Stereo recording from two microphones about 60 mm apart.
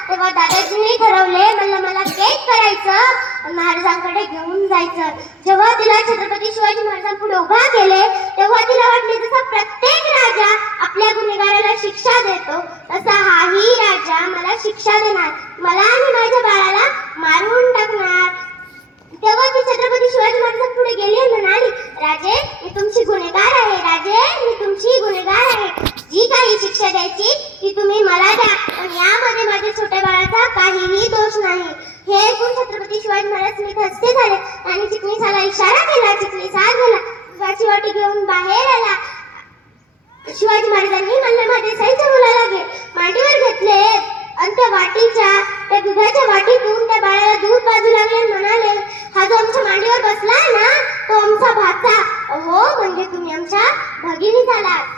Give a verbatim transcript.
तेव्हा दादाजींनी ठरवले मला मला केक करायचं, महाराजांकडे घेऊन जायचं. जेव्हा तिला छत्रपती शिवाजी महाराजांपुढे उभा केले तेव्हा तिला वाटले जसा प्रत्येक राजा आपल्या गुन्हेगाराला शिक्षा देतो तसा हाही राजा मला शिक्षा देणार, मला आणि माझ्या बाळाला मारून टाकणार. तेव्हा ती छत्रपती शिवाजी महाराजांपुढे गेली आणि म्हणाली, राजे मी तुमची गुन्हेगार आहे, राजे मी तुमची गुन्हेगार आहे. जी काही शिक्षा द्यायची ती तुम्ही मला द्या, पण यामध्ये माझ्या छोट्या बाळाचा काहीही दोष नाही. हे ऐकून छत्रपती शिवाजी महाराज स्मितहस्ते झाले आणि चिटणीसाला इशारा केला. चिटणीसा गेला, दुधाची वाटी घेऊन बाहेर आला. शिवाजी महाराजांनी मल्हार देसाईच्या मुलाला घे मांडीवर घेतले आणि त्या वाटीच्या त्या दुधाच्या वाटीतून त्या बाळाला दूध बाजू लागले आणि म्हणाले, हा जो आमच्या मांडीवर बसला ना तो आमचा भाचा. हो म्हणजे तुम्ही आमच्या भगिनी झालात.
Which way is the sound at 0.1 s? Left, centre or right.
Left.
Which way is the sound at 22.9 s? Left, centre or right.
Left.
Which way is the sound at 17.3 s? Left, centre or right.
Left.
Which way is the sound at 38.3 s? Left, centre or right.
Left.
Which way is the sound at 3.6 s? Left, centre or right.
Centre.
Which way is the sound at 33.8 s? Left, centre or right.
Left.